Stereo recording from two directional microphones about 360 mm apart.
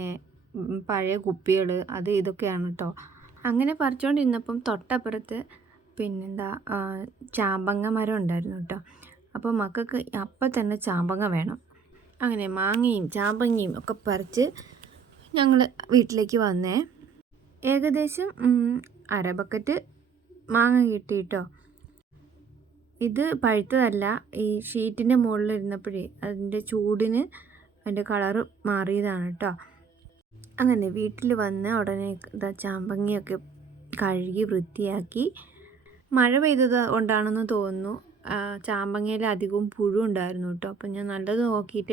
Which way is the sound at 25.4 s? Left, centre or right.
Centre.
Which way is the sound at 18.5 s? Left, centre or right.
Right.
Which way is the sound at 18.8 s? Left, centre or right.
Centre.